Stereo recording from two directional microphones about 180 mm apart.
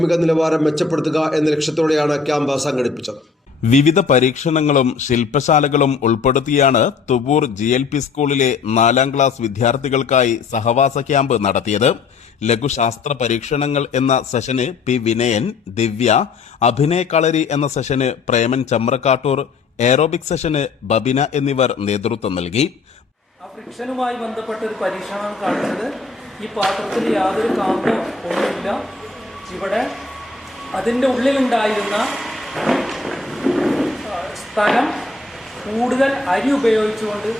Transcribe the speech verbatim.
നിലവാരം മെച്ചപ്പെടുത്തുക എന്ന ലക്ഷ്യത്തോടെയാണ് ക്യാമ്പ് സംഘടിപ്പിച്ചത്. വിവിധ പരീക്ഷണങ്ങളും ശില്പശാലകളും ഉൾപ്പെടുത്തിയാണ് തുവൂർ ജി എൽ പി സ്കൂളിലെ നാലാം ക്ലാസ് വിദ്യാർത്ഥികൾക്കായി സഹവാസ ക്യാമ്പ് നടത്തിയത്. ലഘുശാസ്ത്ര പരീക്ഷണങ്ങൾ എന്ന സെഷന് പി വിനയൻ, ദിവ്യ, അഭിനയ കളരി എന്ന സെഷന് പ്രേമൻ ചമ്രക്കാട്ടൂർ, എയറോബിക് സെഷന് ബബിന എന്നിവർ നേതൃത്വം നൽകി. ആ ഫ്രിക്ഷനുമായി ബന്ധപ്പെട്ട ഒരു പരീക്ഷണം കാണിച്ചത് ഈ പാത്രത്തിൽ യാതൊരു കാമ്പോ ഒന്നുമില്ല. ഇവിടെ അതിൻ്റെ ഉള്ളിലുണ്ടായിരുന്ന സ്ഥലം കൂടുതൽ അരി ഉപയോഗിച്ചുകൊണ്ട്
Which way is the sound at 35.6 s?
Centre (ahead or behind).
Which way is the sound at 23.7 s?
Centre (ahead or behind).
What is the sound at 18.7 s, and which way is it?
A man's voice, 40° left (ahead or behind).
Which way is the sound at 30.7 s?
Centre (ahead or behind).